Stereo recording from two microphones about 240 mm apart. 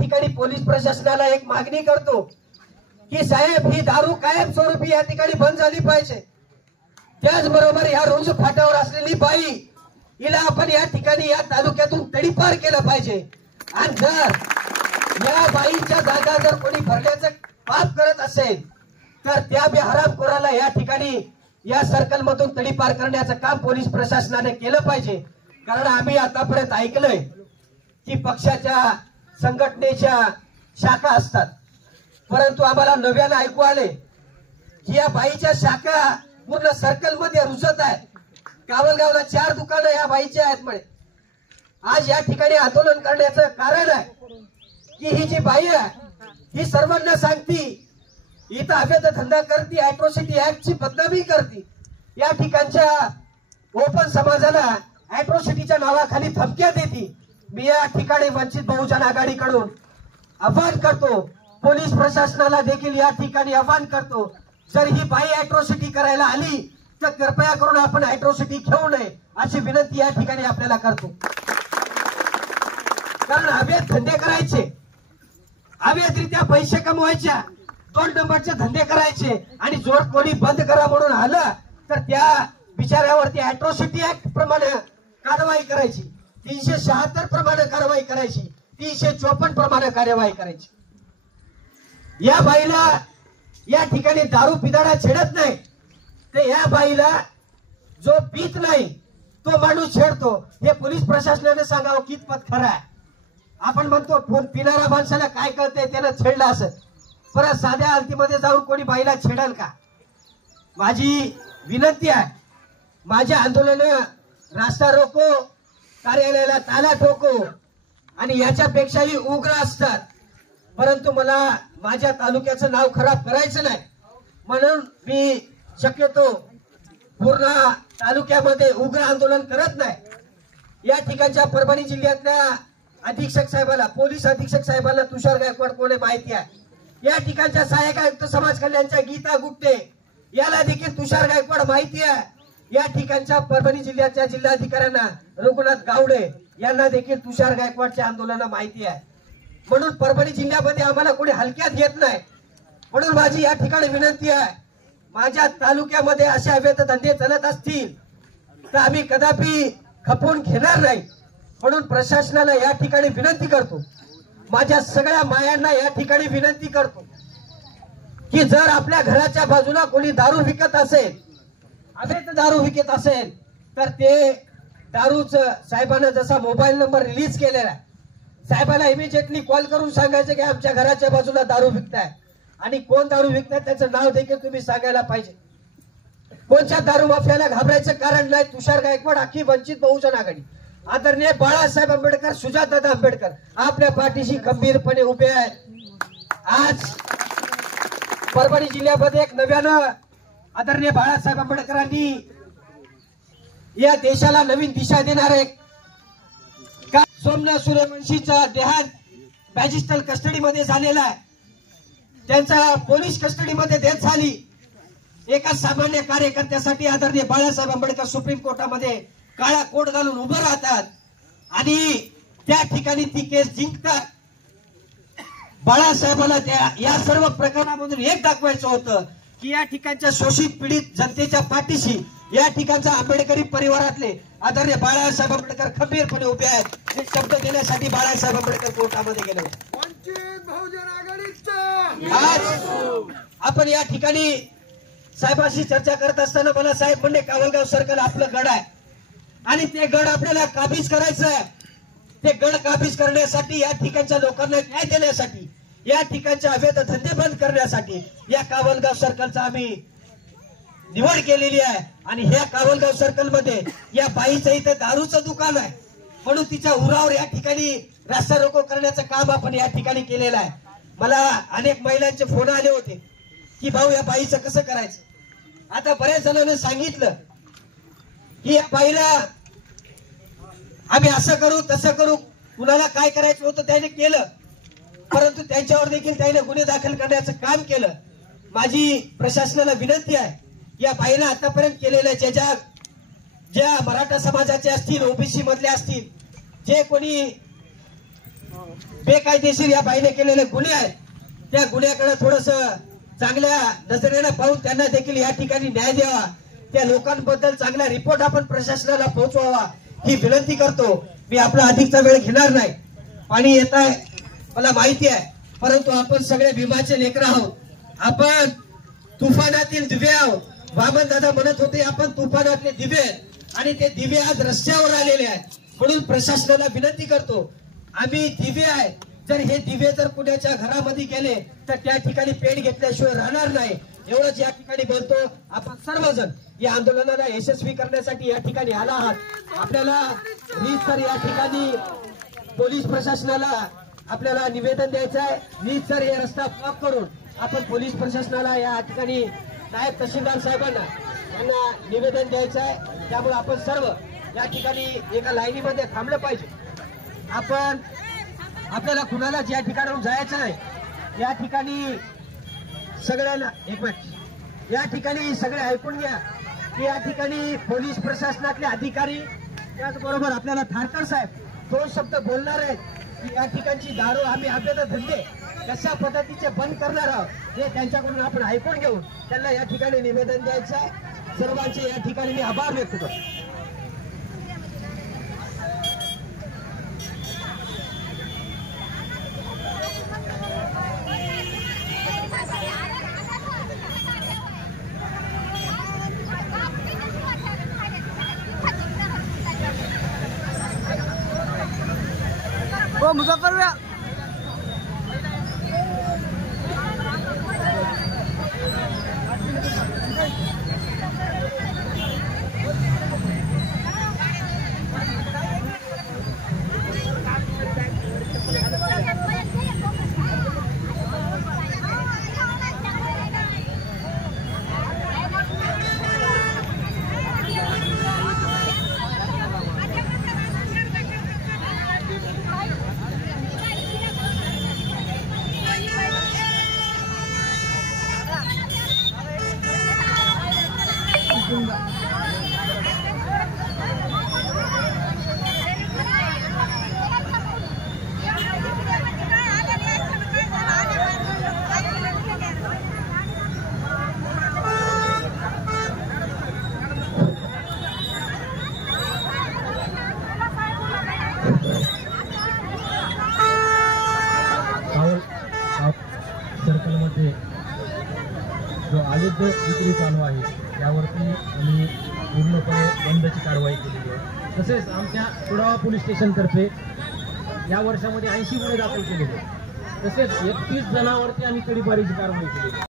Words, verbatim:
ठिकाणी पोलीस प्रशासनाला एक मागणी करतो की साहेब ही दारू कायम स्वरूपी या ठिकाणी बंद झाली पाहिजे। त्याचबरोबर या रोज फाट्यावर असलेली बाई हिला आपण या ठिकाणी या तालुक्यातून तडीपार केलं पाहिजे। आणि जर या बाईच्या जागा जर कोणी भरल्याचं पाप करत असेल तर त्या बी हरामखोराला या ठिकाणी या सर्कल मधून तडीपार करण्याचं काम पोलीस प्रशासनाने केलं पाहिजे। कारण आम्ही आतापर्यंत ऐकलंय की पक्षाच्या संघटनेच्या शाखा असतात, परंतु आम्हाला नव्यानं ऐकू आले की या बाईच्या शाखा पूर्ण सर्कल मध्ये रुजत आहेत। कावलगावला चार दुकानं या बाईची आहेत म्हणे। आज या ठिकाणी आंदोलन करण्याचं कारण आहे की ही जी बाई आहे ही सर्वांना सांगती इथं अवैध धंदा करती, अॅट्रॉसिटी ऍक्टची बदनामी करती, या ठिकाणच्या ओपन समाजाला अॅट्रॉसिटीच्या नावाखाली धमक्या देती। मी या ठिकाणी वंचित बहुजन आघाडीकडून आवाहन करतो, पोलीस प्रशासनाला देखील या ठिकाणी आवाहन करतो, जर ही बाई अॅट्रॉसिटी करायला आली तर कृपया करून आपण अॅट्रॉसिटी घेऊ नये अशी विनंती या ठिकाणी आपल्याला करतो। कारण अवैध धंदे करायचे, अवैधरित्या पैसे कमवायच्या, दोन नंबरचे धंदे करायचे आणि जोर कोणी बंद करा म्हणून आलं तर त्या बिचाऱ्यावरती अॅट्रॉसिटी ऍक्ट प्रमाणे कारवाई करायची, तीनशे शहात्तर प्रमाणे कारवाई करायची, तीनशे चोपन्न प्रमाणे कार्यवाही करायची। या बाईला या ठिकाणी दारू पिदाडा छेडत नाही, ते या बाईला जो पीत नाही तो माणूस छेडतो। हे पोलीस प्रशासनाने सांगावं कितपत खरं आहे। आपण म्हणतो फोन पिणाऱ्या माणसाला काय कळतंय, त्यानं छेडलं असं, परत साध्या हलतीमध्ये जाऊन कोणी बाईला छेडल का? माझी विनंती आहे, माझ्या आंदोलन रास्ता रोको, कार्यालयाला ताला ठोको आणि याच्यापेक्षाही उग्र असतात, परंतु मला माझ्या तालुक्याचं नाव खराब करायचं नाही म्हणून मी शक्यतो पूर्ण तालुक्यामध्ये उग्र आंदोलन करत नाही। या ठिकाणच्या परभणी जिल्ह्यातल्या अधीक्षक साहेबाला, पोलीस अधीक्षक साहेबाला तुषार गायकवाड कोणी माहिती आहे, या ठिकाणच्या सहाय्यक आयुक्त समाज कल्याणच्या गीता गुप्ते याला देखील तुषार गायकवाड माहिती आहे, या ठिकाणच्या परभणी जिल्ह्याच्या जिल्हाधिकाऱ्यांना रघुनाथ गावडे यांना देखील तुषार गायकवाडच्या आंदोलनाला माहिती आहे। म्हणून परभणी जिल्ह्यामध्ये आम्हाला कोणी हलक्यात घेत नाही। म्हणून माझी या ठिकाणी विनंती आहे, माझ्या तालुक्यामध्ये असे अवैध धंदे चालत असतील तर आम्ही कदापि खपवून घेणार नाही। म्हणून प्रशासनाला या ठिकाणी विनंती करतो, माझ्या सगळ्या मायांना या ठिकाणी विनंती करतो की जर आपल्या घराच्या बाजूला कोणी दारू विकत असेल, अवैध दारू विकत असेल तर ते दारूच साहेबांना जसा मोबाईल नंबर रिलीज केलेला आहे, साहेबांना इमिजिएटली कॉल करून सांगायचं की आमच्या घराच्या बाजूला दारू विकताय आणि कोण दारू विकताय त्याचं नाव देखील तुम्ही सांगायला पाहिजे। कोणत्या दारू माफियाला घाबरायचं कारण नाही। तुषार गायकवाड, अख्खी वंचित बहुजन आघाडी, आदरणीय बाळासाहेब आंबेडकर, सुजातदादा आंबेडकर आपल्या पाठीशी खंबीरपणे उभे आहेत। आज परभणी जिल्ह्यामध्ये एक नव्यानं आदरणीय बाळासाहेब आंबेडकरांनी या देशाला नवीन दिशा देणार आहे। सोमनाथ सूर्यवंशीचा देहांत मॅजिस्ट्रल कस्टडीमध्ये झालेला आहे, त्यांचा पोलीस कस्टडीमध्ये डेथ झाली। एका सामान्य कार्यकर्त्यासाठी आदरणीय बाळासाहेब आंबेडकर सुप्रीम कोर्टामध्ये काळा कोट घालून उभं राहतात आणि त्या ठिकाणी ती केस जिंकतात। बाळासाहेबांना त्या या सर्व प्रकरणामधून एक दाखवायचं होतं की या ठिकाणच्या शोषित पीडित जनतेच्या पाठीशी या ठिकाणच्या आंबेडकरी परिवारातले आदरणीय बाळासाहेब आंबेडकर खंबीरपणे उभे आहेत। हे शब्द देण्यासाठी बाळासाहेब आंबेडकर कोर्टामध्ये गेले होते। वंचित बहुजन आघाडीचा आज आपण या ठिकाणी साहेबांशी चर्चा करत असताना मला साहेब म्हणले कावलगाव सर्कल आपलं गड आहे आणि ते गड आपल्याला काबीज करायचं आहे. ते गड काबीज करण्यासाठी, या ठिकाणच्या लोकांना न्याय देण्यासाठी, या ठिकाणचे अवैध धंदे बंद करण्यासाठी या कावलगाव सर्कलचा आम्ही निवड केलेली आहे. आणि ह्या कावलगाव सर्कल मध्ये या बाईचं इथे दारूचं दुकान आहे म्हणून तिच्या उरावर या ठिकाणी रास्ता रोको करण्याचं काम आपण या ठिकाणी केलेलं आहे. मला अनेक महिलांचे फोन आले होते की भाऊ या बाईचं कसं करायचं. आता बऱ्याच जणांनी सांगितलं की या बाईला आम्ही असं करू तसं करू. कुणाला काय करायचं होतं त्याने केलं, परंतु त्यांच्यावर देखील त्याने गुन्हे दाखल करण्याचं काम केलं. माझी प्रशासनाला विनंती आहे, या बाईला आतापर्यंत केलेल्या ज्या ज्या मराठा समाजाचे असतील, ओबीसी मधले असतील, जे कोणी बेकायदेशीर या बाईने केलेले गुन्हे आहेत त्या गुन्ह्याकडे थोडस चांगल्या नजरेने पाहून त्यांना देखील या ठिकाणी न्याय द्यावा. त्या लोकांबद्दल चांगला रिपोर्ट आपण प्रशासनाला पोहोचवावा ही विनंती करतो. मी आपला अधिकचा वेळ घेणार नाही. पाणी येत आहे मला माहिती आहे, परंतु आपण सगळे भीमाचे लेकर आहोत. आपण तुफानातील दिवे आहोत. वामन दादा म्हणत होते आपण तुफानातले दिवे, आणि ते दिवे आज रस्त्यावर आलेले आहेत. म्हणून प्रशासनाला विनंती करतो, आम्ही दिवे आहे, जर हे दिवे जर कुणाच्या घरामध्ये गेले तर त्या ठिकाणी पेट घेतल्याशिवाय राहणार नाही. एवढंच या ठिकाणी बोलतो. आपण सर्वजण या आंदोलनाला यशस्वी करण्यासाठी या ठिकाणी आला आहात. आपल्याला रीतसर या ठिकाणी पोलीस प्रशासनाला आपल्याला निवेदन द्यायचं आहे. रीतसर हे रस्ता ब्लॉक करून आपण पोलीस प्रशासनाला या ठिकाणी नायब तहसीलदार साहेबांना यांना निवेदन द्यायचं आहे. त्यामुळे आपण सर्व या ठिकाणी एका लाईनीमध्ये थांबलं पाहिजे. आपण आपल्याला कुणाला ज्या ठिकाणाहून जायचं आहे या ठिकाणी सगळ्यांना एक मिनिट या ठिकाणी सगळे ऐकून घ्या की या ठिकाणी पोलीस प्रशासनातले अधिकारी त्याचबरोबर आपल्याला थारकर साहेब दोन शब्द बोलणार आहेत की या ठिकाणची दारू आम्ही अवैध धंदे कशा पद्धतीचे बंद करणार आहोत हे त्यांच्याकडून आपण ऐकून घेऊन त्यांना या ठिकाणी निवेदन द्यायचं आहे. सर्वांचे या ठिकाणी मी आभार व्यक्त करतो. मुजफ्फर सर्कलमध्ये जो अवैध विक्री चालू आहे यावरती आम्ही पूर्णपणे बंदची कारवाई केलेली आहे. तसेच आमच्या कुडावा पोलीस स्टेशनतर्फे या वर्षामध्ये ऐंशी गुन्हे दाखल केलेले. तसेच एकतीस जणांवरती आम्ही तडीपारीची कारवाई केली.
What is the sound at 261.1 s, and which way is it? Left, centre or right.
A man's voice, left.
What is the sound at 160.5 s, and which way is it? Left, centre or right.
Speech, centre.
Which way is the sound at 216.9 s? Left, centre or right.
Left.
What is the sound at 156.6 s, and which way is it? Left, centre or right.
Speech, centre.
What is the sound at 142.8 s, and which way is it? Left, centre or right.
A man's voice, right.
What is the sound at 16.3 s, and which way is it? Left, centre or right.
Speech, centre.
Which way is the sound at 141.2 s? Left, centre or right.
Right.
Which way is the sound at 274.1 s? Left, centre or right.
Left.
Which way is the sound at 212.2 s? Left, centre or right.
Centre.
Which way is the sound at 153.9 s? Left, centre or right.
Right.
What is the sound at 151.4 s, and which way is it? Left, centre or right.
Speech, centre.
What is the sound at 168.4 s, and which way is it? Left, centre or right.
A man's voice, right.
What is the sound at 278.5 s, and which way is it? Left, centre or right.
A man's voice, left.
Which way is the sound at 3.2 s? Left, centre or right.
Centre.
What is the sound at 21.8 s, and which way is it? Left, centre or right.
A man's voice, right.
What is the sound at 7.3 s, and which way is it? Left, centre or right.
Speech, centre.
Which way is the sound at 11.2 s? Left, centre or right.
Right.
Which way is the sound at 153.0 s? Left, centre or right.
Centre.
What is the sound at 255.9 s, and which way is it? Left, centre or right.
A man's voice, left.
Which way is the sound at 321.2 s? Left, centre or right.
Left.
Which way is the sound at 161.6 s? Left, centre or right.
Centre.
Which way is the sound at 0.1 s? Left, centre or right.
Centre.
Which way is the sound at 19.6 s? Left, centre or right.
Centre.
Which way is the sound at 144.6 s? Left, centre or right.
Right.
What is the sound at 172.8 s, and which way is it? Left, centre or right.
A man's voice, right.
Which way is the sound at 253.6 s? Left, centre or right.
Left.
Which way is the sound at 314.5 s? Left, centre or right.
Left.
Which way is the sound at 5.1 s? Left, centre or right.
Centre.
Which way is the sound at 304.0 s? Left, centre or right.
Left.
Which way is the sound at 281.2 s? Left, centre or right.
Left.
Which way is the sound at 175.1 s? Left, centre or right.
Right.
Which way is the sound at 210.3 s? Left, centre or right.
Left.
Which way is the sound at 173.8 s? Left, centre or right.
Centre.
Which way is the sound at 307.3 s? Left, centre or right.
Left.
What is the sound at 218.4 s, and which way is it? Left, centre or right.
Speech, centre.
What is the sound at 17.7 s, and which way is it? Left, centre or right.
Speech, centre.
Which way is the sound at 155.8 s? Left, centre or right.
Right.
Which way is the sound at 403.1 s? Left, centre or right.
Centre.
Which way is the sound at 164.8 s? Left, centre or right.
Right.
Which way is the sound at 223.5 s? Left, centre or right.
Left.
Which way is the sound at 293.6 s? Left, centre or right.
Left.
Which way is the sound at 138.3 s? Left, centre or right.
Right.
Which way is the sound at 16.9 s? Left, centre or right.
Right.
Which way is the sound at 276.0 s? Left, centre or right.
Left.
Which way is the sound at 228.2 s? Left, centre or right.
Left.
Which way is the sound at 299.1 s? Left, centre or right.
Left.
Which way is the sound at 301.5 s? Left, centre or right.
Left.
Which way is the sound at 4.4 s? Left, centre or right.
Right.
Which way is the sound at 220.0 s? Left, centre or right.
Left.